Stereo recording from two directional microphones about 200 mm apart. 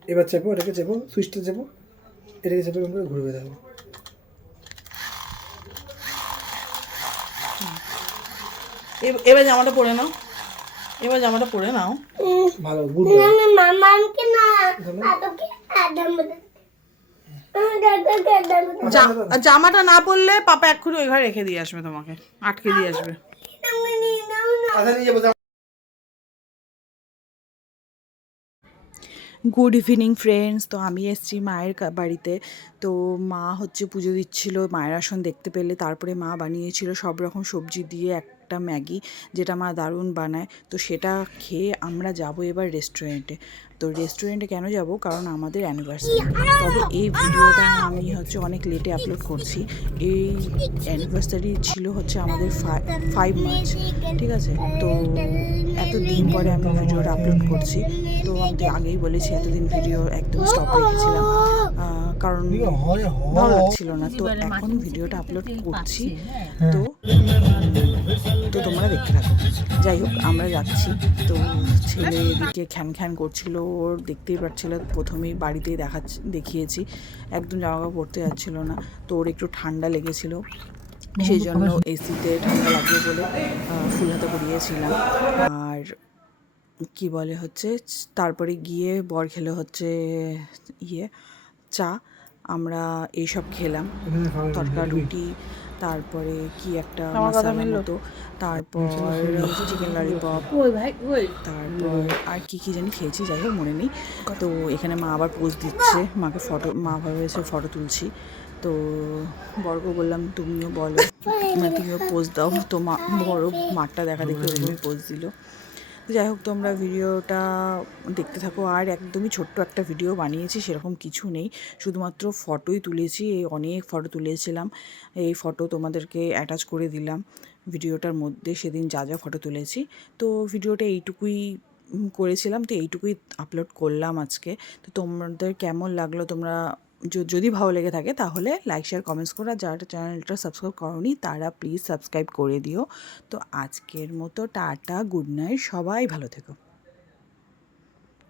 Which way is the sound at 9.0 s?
35° left (ahead or behind).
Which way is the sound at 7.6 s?
20° right (ahead or behind).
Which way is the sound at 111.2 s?
40° left (ahead or behind).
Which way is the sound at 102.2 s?
25° left (ahead or behind).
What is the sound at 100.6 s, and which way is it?
A woman's voice, 10° right (ahead or behind).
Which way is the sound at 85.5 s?
20° left (ahead or behind).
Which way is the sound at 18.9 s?
20° left (ahead or behind).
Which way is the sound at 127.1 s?
25° left (ahead or behind).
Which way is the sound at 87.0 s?
20° left (ahead or behind).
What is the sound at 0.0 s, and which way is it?
A child's voice, 15° right (ahead or behind).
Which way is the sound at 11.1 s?
30° left (ahead or behind).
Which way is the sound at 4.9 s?
20° right (ahead or behind).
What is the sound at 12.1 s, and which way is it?
A child's voice, 20° right (ahead or behind).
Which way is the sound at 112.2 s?
25° left (ahead or behind).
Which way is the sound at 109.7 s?
25° left (ahead or behind).